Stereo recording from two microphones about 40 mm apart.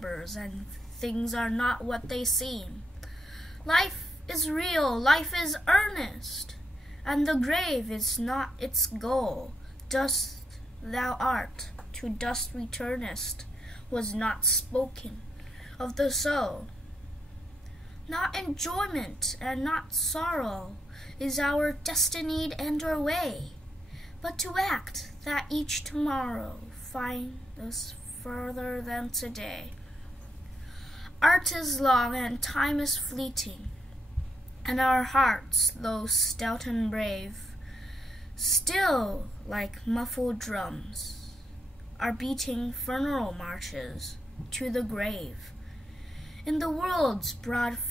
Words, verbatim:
whispers, and things are not what they seem. Life is real, life is earnest, and the grave is not its goal. Dust thou art, to dust returnest, was not spoken of the soul. Not enjoyment and not sorrow is our destiny and our way, but to act that each tomorrow find us further than today. Art is long and time is fleeting, and our hearts, though stout and brave, still like muffled drums, are beating funeral marches to the grave. In the world's broad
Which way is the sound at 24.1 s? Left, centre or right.
Centre.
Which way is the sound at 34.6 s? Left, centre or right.
Centre.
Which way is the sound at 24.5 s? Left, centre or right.
Centre.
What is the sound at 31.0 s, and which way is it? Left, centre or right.
A woman's voice, centre.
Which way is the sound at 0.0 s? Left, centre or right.
Centre.